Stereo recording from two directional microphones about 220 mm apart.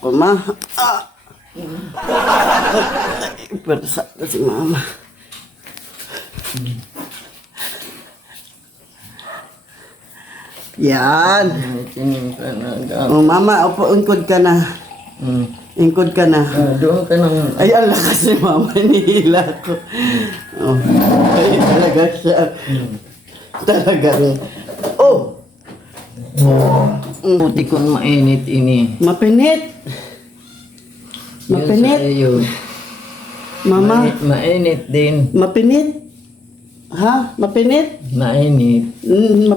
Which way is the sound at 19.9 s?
15° right (ahead or behind).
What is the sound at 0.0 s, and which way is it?
Speech, 10° left (ahead or behind).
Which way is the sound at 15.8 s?
10° right (ahead or behind).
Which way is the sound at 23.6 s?
15° right (ahead or behind).